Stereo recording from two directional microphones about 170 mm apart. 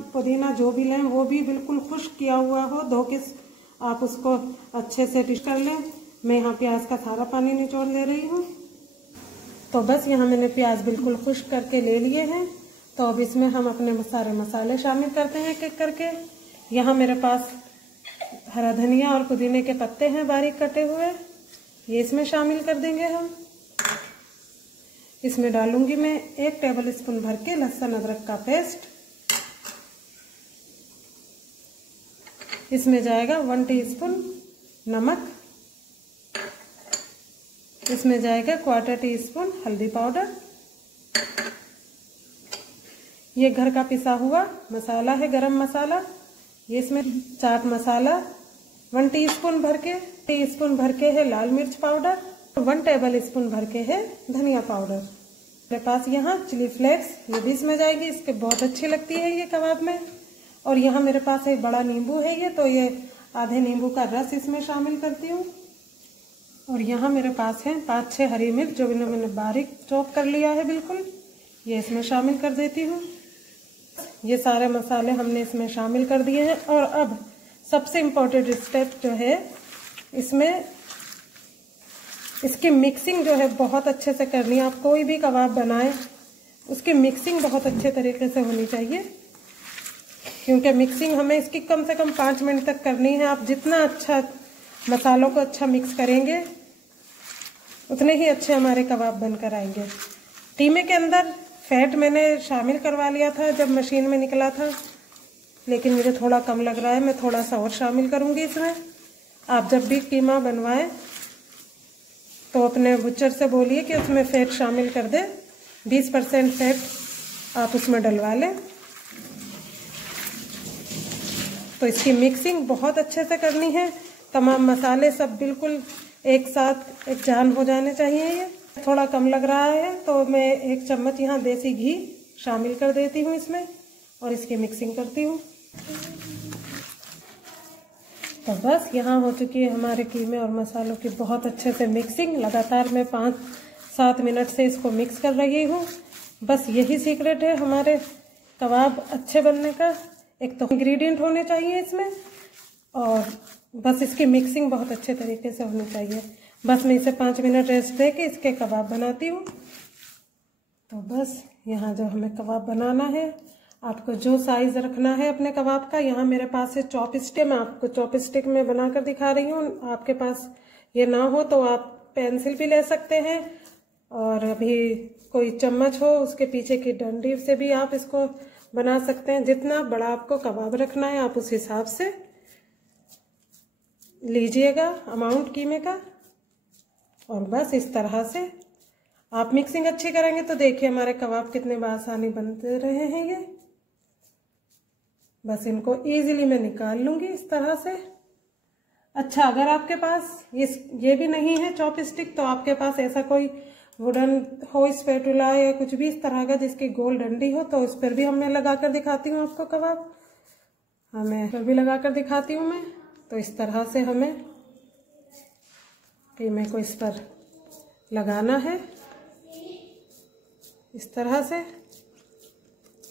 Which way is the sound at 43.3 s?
5° left (ahead or behind).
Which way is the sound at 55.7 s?
15° left (ahead or behind).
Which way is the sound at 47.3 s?
15° left (ahead or behind).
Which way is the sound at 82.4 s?
10° left (ahead or behind).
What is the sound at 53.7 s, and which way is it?
Speech, 15° left (ahead or behind).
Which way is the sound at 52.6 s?
5° left (ahead or behind).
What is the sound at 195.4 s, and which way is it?
A woman's voice, 15° left (ahead or behind).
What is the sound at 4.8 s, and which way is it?
A woman's voice, 35° left (ahead or behind).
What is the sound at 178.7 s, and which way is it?
A woman's voice, 10° left (ahead or behind).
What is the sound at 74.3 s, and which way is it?
A woman's voice, 10° left (ahead or behind).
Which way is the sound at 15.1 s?
5° left (ahead or behind).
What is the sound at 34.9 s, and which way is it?
A woman's voice, 15° left (ahead or behind).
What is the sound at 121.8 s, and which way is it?
Speech, centre (ahead or behind).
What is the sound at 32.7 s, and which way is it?
Speech, 5° right (ahead or behind).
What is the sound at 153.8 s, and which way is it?
Speech, 10° left (ahead or behind).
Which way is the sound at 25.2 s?
5° left (ahead or behind).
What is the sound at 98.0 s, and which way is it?
Speech, 5° left (ahead or behind).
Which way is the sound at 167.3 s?
15° left (ahead or behind).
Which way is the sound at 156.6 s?
10° left (ahead or behind).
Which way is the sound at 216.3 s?
10° left (ahead or behind).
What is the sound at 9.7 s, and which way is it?
A woman's voice, 20° left (ahead or behind).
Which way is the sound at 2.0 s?
35° left (ahead or behind).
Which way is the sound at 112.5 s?
Centre (ahead or behind).